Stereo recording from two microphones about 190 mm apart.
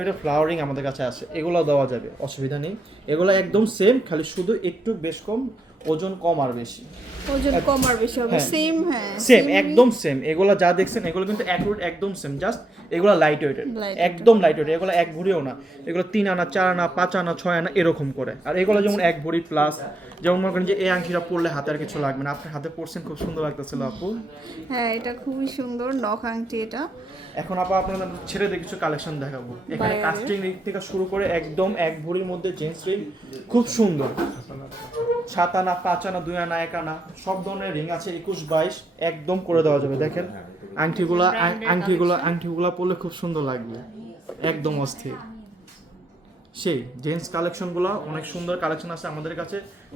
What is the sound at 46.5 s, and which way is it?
Speech, 25° right (ahead or behind).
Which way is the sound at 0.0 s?
Centre (ahead or behind).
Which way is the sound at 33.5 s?
20° right (ahead or behind).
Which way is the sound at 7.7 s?
30° right (ahead or behind).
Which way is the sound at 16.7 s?
5° right (ahead or behind).